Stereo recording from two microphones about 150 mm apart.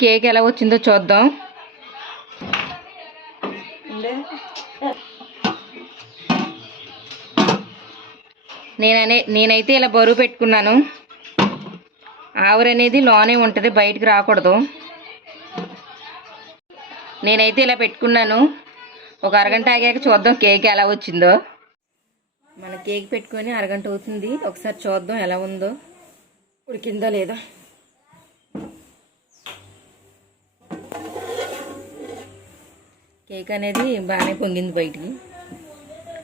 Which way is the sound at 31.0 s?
20° right (ahead or behind).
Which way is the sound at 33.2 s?
90° right.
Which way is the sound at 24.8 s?
90° right.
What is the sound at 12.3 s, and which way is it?
Speech, 90° right.